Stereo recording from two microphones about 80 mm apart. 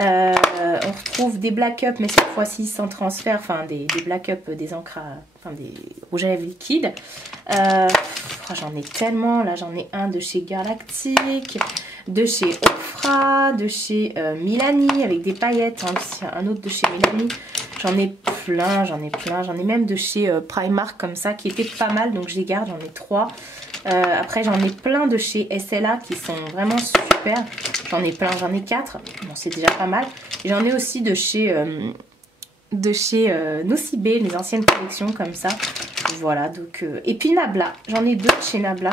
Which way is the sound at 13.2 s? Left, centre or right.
Right.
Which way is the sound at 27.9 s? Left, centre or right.
Right.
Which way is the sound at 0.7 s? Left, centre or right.
Centre.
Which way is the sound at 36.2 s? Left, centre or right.
Right.